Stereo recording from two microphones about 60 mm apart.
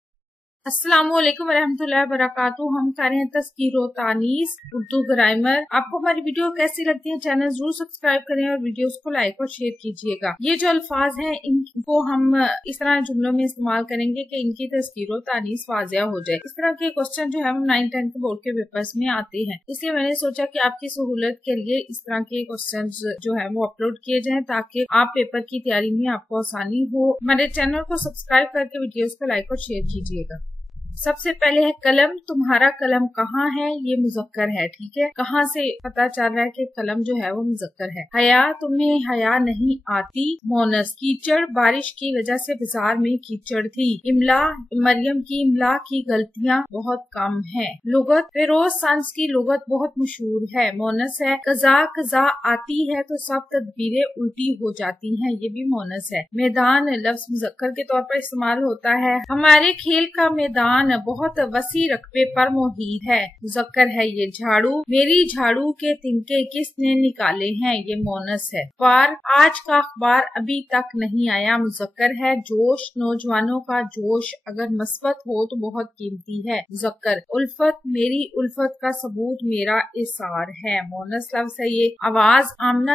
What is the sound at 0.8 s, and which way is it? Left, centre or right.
A woman's voice, centre.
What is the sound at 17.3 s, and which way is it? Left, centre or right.
A woman's voice, centre.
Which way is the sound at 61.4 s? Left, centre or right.
Centre.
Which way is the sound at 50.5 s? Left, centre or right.
Centre.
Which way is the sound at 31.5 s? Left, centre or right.
Centre.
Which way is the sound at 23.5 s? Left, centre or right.
Centre.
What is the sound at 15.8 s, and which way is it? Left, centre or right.
Speech, centre.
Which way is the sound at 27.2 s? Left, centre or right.
Centre.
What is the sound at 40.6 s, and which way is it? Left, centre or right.
A woman's voice, centre.